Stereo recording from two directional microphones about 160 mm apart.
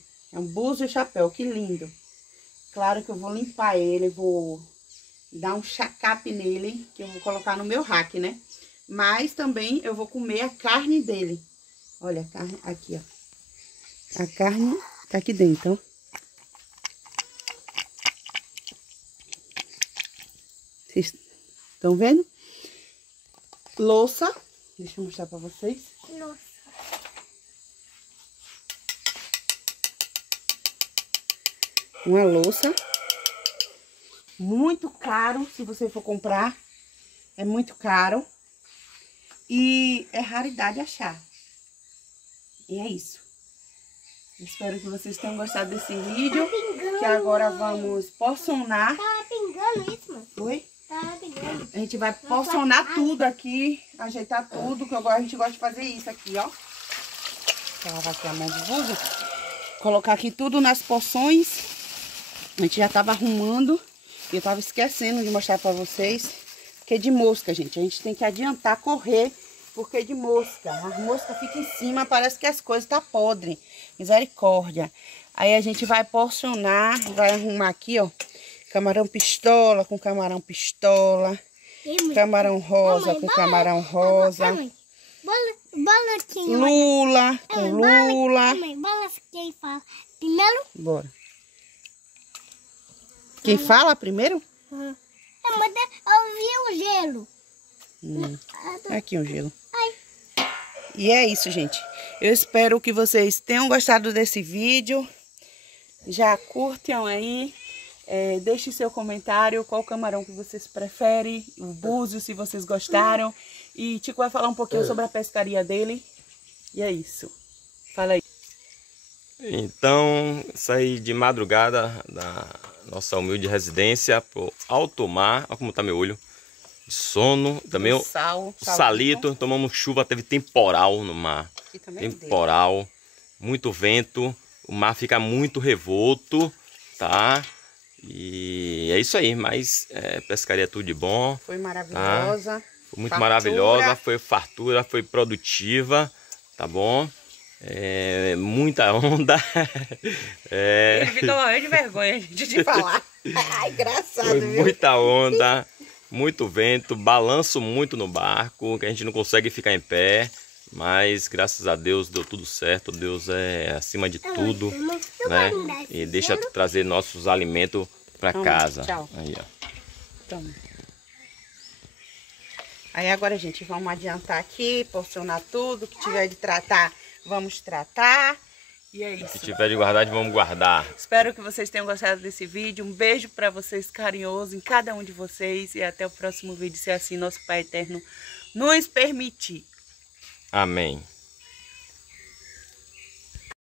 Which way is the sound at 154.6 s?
5° left (ahead or behind).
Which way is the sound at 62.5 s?
55° right (ahead or behind).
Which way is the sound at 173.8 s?
5° right (ahead or behind).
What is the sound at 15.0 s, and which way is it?
Speech, 60° right (ahead or behind).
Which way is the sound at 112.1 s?
40° right (ahead or behind).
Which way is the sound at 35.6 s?
10° right (ahead or behind).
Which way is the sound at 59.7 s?
45° right (ahead or behind).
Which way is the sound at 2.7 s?
10° right (ahead or behind).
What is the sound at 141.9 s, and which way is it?
Speech, 15° left (ahead or behind).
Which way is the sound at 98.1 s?
40° right (ahead or behind).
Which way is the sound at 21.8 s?
50° right (ahead or behind).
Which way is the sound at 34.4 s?
5° left (ahead or behind).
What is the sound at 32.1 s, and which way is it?
Speech, 75° right (ahead or behind).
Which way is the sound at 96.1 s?
80° right.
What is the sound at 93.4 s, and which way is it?
Speech, 45° right (ahead or behind).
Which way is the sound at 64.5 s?
45° right (ahead or behind).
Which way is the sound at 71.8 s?
45° right (ahead or behind).